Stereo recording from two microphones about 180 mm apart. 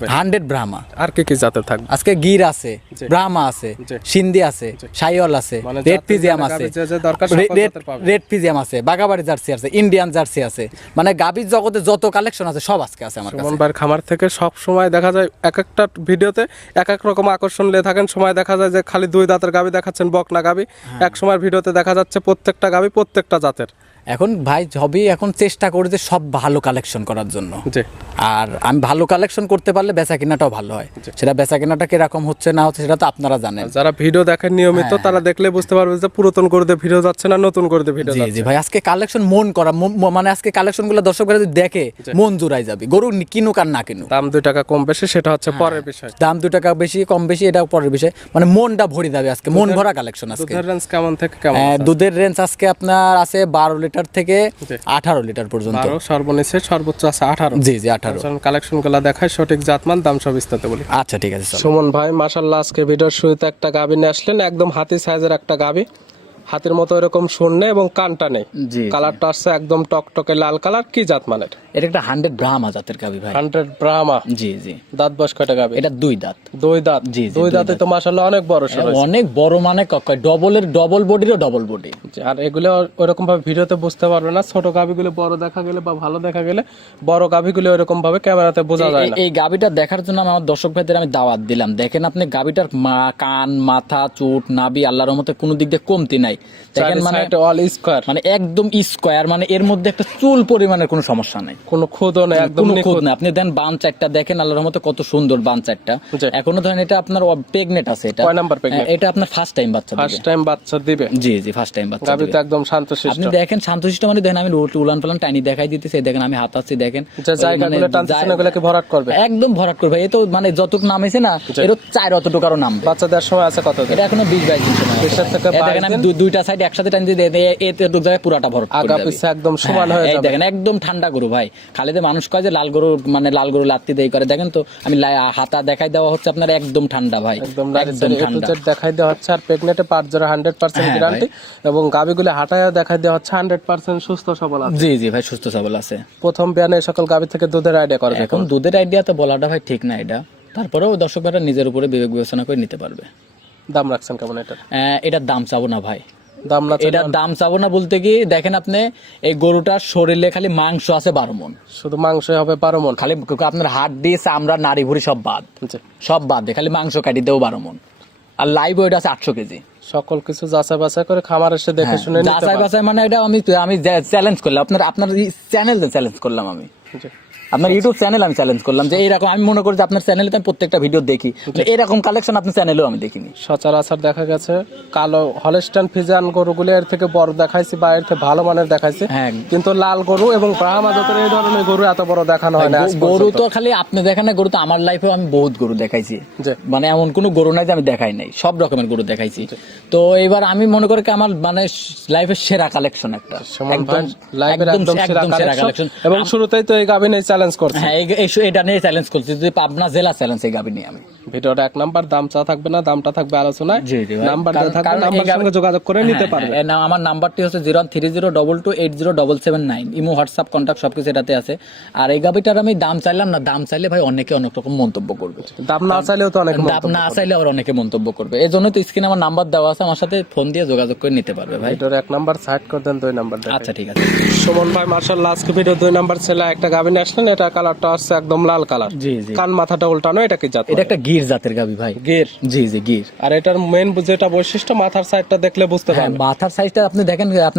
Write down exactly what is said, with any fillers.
Hundred Brahma. আর কি কি জাতের থাকবে আজকে? গির আছে, ব্রাহ্মা আছে, সিন্ধি আছে, শাহিওয়াল আছে, রেড ফিজিয়াম আছে, রেড ফিজিয়াম আছে, বাগাবাড়ি জার্সি আছে, ইন্ডিয়ান জার্সি আছে, মানে গাভীর জগতে যত কালেকশন আছে সব আজকে আছে আমার কাছে। সুমন ভাইয়ের খামার থেকে সব সময় দেখা যায় এক একটা ভিডিওতে এক এক রকম আকর্ষণ নিয়ে থাকেন। সময় দেখা যায় যে খালি দুই দাঁতের গাভী দেখাচ্ছেন, বকনা গাভী, এক সময় ভিডিওতে দেখা যাচ্ছে প্রত্যেকটা গাভী প্রত্যেকটা জাতের। এখন ভাই সবই এখন চেষ্টা করি যে সব ভালো কালেকশন করার জন্য, আর আমি ভালো কালেকশন করতে পারলে বেচা কেনাটাও ভালো হয়। সেটা বেচা কেনাটা কিরকম হচ্ছে না হচ্ছে সেটা তো আপনারা জানেন, যারা ভিডিও দেখেন নিয়মিত তারা দেখলে বুঝতে পারবে যে পুরাতন করে দিয়ে ভিডিও যাচ্ছে না নতুন করে দিয়ে ভিডিও যাচ্ছে। জি ভাই, আজকে কালেকশন মন করা, মানে আজকে কালেকশনগুলো দর্শকরা যদি দেখে মন জুড়াই যাবে। গরু কিনুক আর না কিনুক, দাম দুই টাকা কম বেশি সেটা হচ্ছে পরের বিষয়, দাম দুই টাকা বেশি কম বেশি এটা পরের বিষয়, মানে মনটা ভরে যাবে আজকে, মন ভরা কালেকশন। আজকে দুধের রেঞ্জ কেমন থেকে কেমন? দুধের রেঞ্জ আজকে আপনার আছে বারো লিটার থেকে আঠারো লিটার পর্যন্ত, সর্বনিম্ন সর্বোচ্চ আছে আঠারো। জি জি আঠারো। কালেকশনগুলো দেখায় সঠিক জাতমান দাম সব বিস্তারিত বলি। আচ্ছা ঠিক আছে। সুমন ভাই মাশাআল্লাহ আজকে ভিডিওর শুরুতে একটা গাভী নিয়ে আসলেন, একদম হাতি সাইজের একটা গাভী, হাতির মতো এরকম শূন্য এবং কানটা নেই, কালারটা আসছে একদম টকটকে লাল কালার। কি জাত মানের? এটা একটা হান্ড্রেড ব্রাহ্মা জাতের গাভী ভাই। হান্ড্রেড ব্রাহ্মা? জি জি। দাঁত বয়স কয়টা গাভী? এটা দুই দাঁত। দুই দাঁত? জি দুই দাঁতে তো মাশাআল্লাহ অনেক বড় সরো, অনেক বড়, মানে কয় ডবলের ডবল বডিরও ডবল বডি। আর এগুলো ওইরকম ভাবে ভিডিওতে বুঝতে পারবে না, ছোট গাভীগুলো বড় দেখা গেলে বা ভালো দেখা গেলে, বড় গাভীগুলো ওইরকম ভাবে ক্যামেরাতে বোঝা যায় না। এই গাভীটা দেখার জন্য আমার দর্শক ভাইদের আমি দাওয়াত দিলাম। দেখেন আপনি গাভীটার মা, কান, মাথা, চুট, নাভি আল্লাহর রহমতে কোনো দিক দিয়ে কমতি নাই। দেখেন মানে অল স্কয়ার, মানে একদম স্কয়ার, মানে এর মধ্যে একটা চুল পরিমাণের কোনো সমস্যা নাই, কোনো খুদও নাই, একদম নিখুঁত না। আপনি দেন বান চারটা দেখেন আল্লাহর রহমতে কত সুন্দর বান চারটা। এখনো ধরেন এটা আপনার প্রেগনেন্ট আছে। এটা কয় নাম্বার প্রেগনেন্ট? এটা আপনার ফার্স্ট টাইম বাচ্চা দিবে। ফার্স্ট টাইম বাচ্চা দিবে? জি জি ফার্স্ট টাইম বাচ্চা দিবে। গাভীটা একদম শান্তশিষ্ট। আপনি দেখেন শান্তশিষ্ট মানে দেখেন আমি উলান পালান টাইনি দেখাই দিতেছি, দেখেন আমি হাত আছে দেখেন, যে জায়গাগুলো টানছেন ওগুলোকে ভরাট করবে, একদম ভরাট করবে। এই তো মানে যতটুকু নামেছে না এর চার অতটুকু আরো নাম। বাচ্চা দেওয়ার সময় আছে কত? এটা এখনো বিশ বাইশ দিন সময় আছে। বিশ থেকে বাইশ দিন। দেখেন আমি দুইটা সাইড একসাথে টান দিয়ে এতে দুই জায়গায় পুরাটা ভরাট করে দেব, আগা পিছে একদম সমান হয়ে যাবে। এই দেখেন একদম ঠান্ডা গরু ভাই। খালি যে মানুষ কয় যে লাল গরু মানে লাল গরু লাত্তি দেই করে, দেখেন তো আমি হাতা দেখাই দেওয়া হচ্ছে আপনার একদম ঠান্ডা ভাই, একদম ঠান্ডা দেখাই দেওয়া হচ্ছে। আর প্রেগনেন্টে পাঁচ জোড়া হান্ড্রেড পার্সেন্ট গ্যারান্টি, এবং গাভীগুলো হাঁটায় দেখাই দেওয়া হচ্ছে হান্ড্রেড পার্সেন্ট সুস্থ সবল আছে। জি জি ভাই সুস্থ সবল আছে। প্রথম বিয়ানে সকল গাভী থেকে দুধের আইডিয়া করে, এখন দুধের আইডিয়া তো বলাটা ভাই ঠিক না এটা, তারপরেও দর্শকরা নিজের উপরে বিবেক বিবেচনা করে নিতে পারবে। দাম রাখছেন কেমন এটা? এটার দাম চাবো না ভাই, দাম না এটা দাম চাবো না বলতে কি দেখেন আপনি এই গরুটার শরীরে খালি মাংস আছে বারো মন, শুধু মাংস হবে বারো মন, খালি আপনার হাড় দিয়ে চামড়া নাড়ি ভুড়ি সব বাদ, সব বাদ দিয়ে খালি মাংস কাটি দেও বারো মন। আর লাইভ ওয়েট আছে আটশো কেজি। সকল কিছু যাচাই বাছাই করে খামার এসে দেখে শুনে যাচাই বাছাই, মানে এটা আমি আমি চ্যালেঞ্জ করলাম আপনার আপনার চ্যানেল চ্যালেঞ্জ করলাম আমি, আপনার ইউটিউব চ্যানেল আমি চ্যালেঞ্জ করলাম যে এইরকম, আমি মনে করি যে আপনার চ্যানেলে আমি প্রত্যেকটা ভিডিও দেখি, এরকম কালেকশন আপনার চ্যানেলেও আমি দেখিনি। সচরাচর দেখা গেছে কালো হলস্টাইন ফ্রিজিয়ান গরুগুলো এর থেকে বড় দেখাইছি বা এর থেকে ভালো মানের দেখাইছি, কিন্তু লাল গরু এবং ব্রাহ্মা জাতের এই ধরনের গরু এত বড় দেখানো হয় না। গরু তো খালি আপনি দেখেন না, গরু তো আমার লাইফেও আমি বহুত গরু দেখাইছি, মানে এমন কোনো গরু নাই যে আমি দেখাই নাই, সব রকমের গরু দেখাইছি। তো এবার আমি মনে করি আমার মানে লাইফের সেরা কালেকশন একটা, একদম সেরা কালেকশন। এবং শুরুতেই তো এই গাভী নিয়ে চ্যালেঞ্জ করছি, হ্যাঁ এটা নিয়ে চ্যালেঞ্জ করছি, যদি পাবনা জেলা চ্যালেঞ্জ এই গাভী নিয়ে আমি। ভিডিওটা এক নাম্বার, দাম চা থাকবে না, দামটা থাকবে আলোচনায়। জি জি নাম্বার দেওয়া থাকবে, নাম্বার সঙ্গে যোগাযোগ করে নিতে পারবে। না আমার নাম্বারটি হচ্ছে zero one three zero double two eight zero double seven nine, imo WhatsApp contact সবকিছু এটাতে আছে। আর এই গাভীটার আমি দাম চাইলাম না, দাম চাইলে ভাই অনেকে অনেক রকম মন্তব্য করবে, দাম না চাইলেও তো অনেক দাম না চাইলে আবার অনেকে মন্তব্য করবে, এই জন্য তো স্ক্রিনে আমার নাম্বার দেওয়া আছে, আমার সাথে ফোন দিয়ে যোগাযোগ করে নিতে পারবে ভাই। ভিডিওর এক নাম্বার সাইড করে দেন, দুই নাম্বার দেন। আচ্ছা ঠিক আছে। সুমন ভাই মাশাআল্লাহ আজকে ভিডিও দুই নাম্বার ছেলে একটা গাভী নিয়ে আসলেন, এটা কালারটা আছে একদম লাল কালার। জি জি কান মাথাটা উল্টানো, এটা কি জাত? এটা একটা গির জাতের গাভী ভাই। গির? জি জি গির। আর এটার মেইন যেটা বৈশিষ্ট্য মাথার সাইডটা দেখলে বুঝতে পারবেন, মাথার সাইজটা আপনি দেখেন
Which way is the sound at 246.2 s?
15° left (ahead or behind).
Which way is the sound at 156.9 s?
40° left (ahead or behind).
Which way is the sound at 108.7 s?
30° left (ahead or behind).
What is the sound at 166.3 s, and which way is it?
Speech, 25° left (ahead or behind).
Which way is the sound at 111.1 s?
35° left (ahead or behind).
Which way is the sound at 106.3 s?
30° left (ahead or behind).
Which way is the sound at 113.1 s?
35° left (ahead or behind).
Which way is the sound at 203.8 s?
25° right (ahead or behind).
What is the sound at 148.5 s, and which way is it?
Speech, 40° left (ahead or behind).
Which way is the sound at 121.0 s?
10° left (ahead or behind).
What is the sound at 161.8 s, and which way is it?
Speech, 25° right (ahead or behind).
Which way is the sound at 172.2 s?
35° left (ahead or behind).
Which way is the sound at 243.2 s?
40° right (ahead or behind).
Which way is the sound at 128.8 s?
25° right (ahead or behind).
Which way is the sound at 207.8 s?
35° left (ahead or behind).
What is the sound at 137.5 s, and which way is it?
A man's voice, 20° right (ahead or behind).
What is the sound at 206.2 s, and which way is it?
Speech, 25° right (ahead or behind).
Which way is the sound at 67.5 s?
25° right (ahead or behind).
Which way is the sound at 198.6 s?
35° left (ahead or behind).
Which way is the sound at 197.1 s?
40° left (ahead or behind).